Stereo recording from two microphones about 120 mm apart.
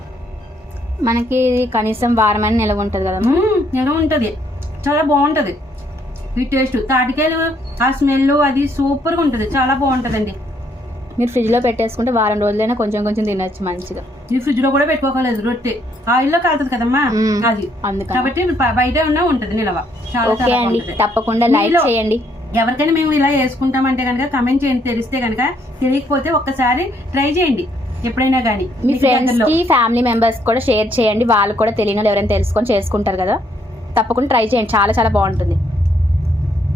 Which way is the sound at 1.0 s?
20° right (ahead or behind).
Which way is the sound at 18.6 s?
20° right (ahead or behind).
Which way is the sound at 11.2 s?
20° right (ahead or behind).